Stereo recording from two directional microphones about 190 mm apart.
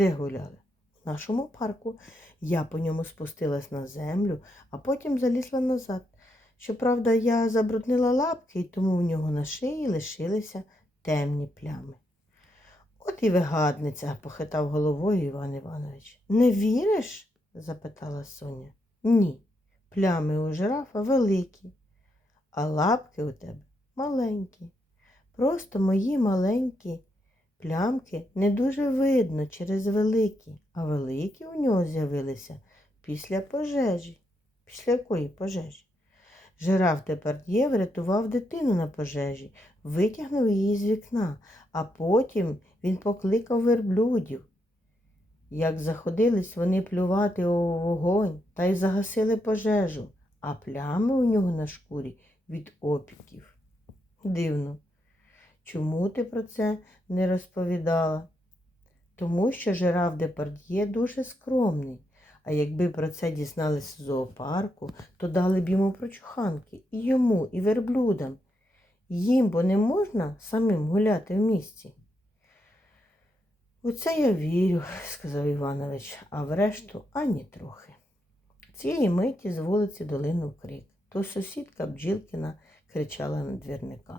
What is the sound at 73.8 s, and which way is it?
Speech, 15° left (ahead or behind).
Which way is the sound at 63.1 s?
15° left (ahead or behind).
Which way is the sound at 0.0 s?
15° left (ahead or behind).